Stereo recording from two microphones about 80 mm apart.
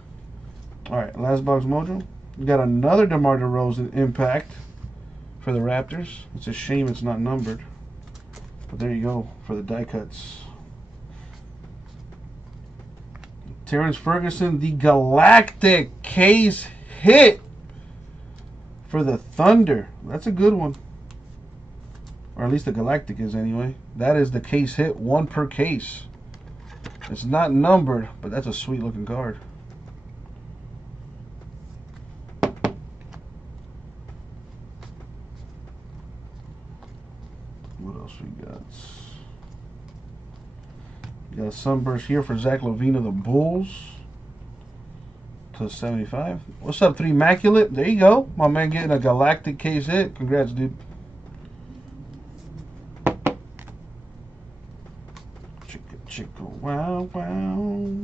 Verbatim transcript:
All right, last box mojo. We got another DeMar DeRozan impact for the Raptors. It's a shame it's not numbered, but there you go for the die cuts. Terrence Ferguson, the Galactic case hit for the Thunder. That's a good one. Or at least the Galactic is anyway. That is the case hit, one per case. It's not numbered, but that's a sweet looking card. What else we got? We got a Sunburst here for Zach LaVine of the Bulls to seventy-five. What's up, Three Immaculate? There you go. My man getting a Galactic case hit. Congrats, dude. Chica, chica, wow, wow.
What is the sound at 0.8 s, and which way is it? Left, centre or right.
Speech, centre.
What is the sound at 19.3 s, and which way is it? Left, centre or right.
Speech, centre.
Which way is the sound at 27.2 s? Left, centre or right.
Centre.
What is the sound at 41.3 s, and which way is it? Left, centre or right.
Speech, centre.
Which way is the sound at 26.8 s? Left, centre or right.
Centre.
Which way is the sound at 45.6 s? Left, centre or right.
Centre.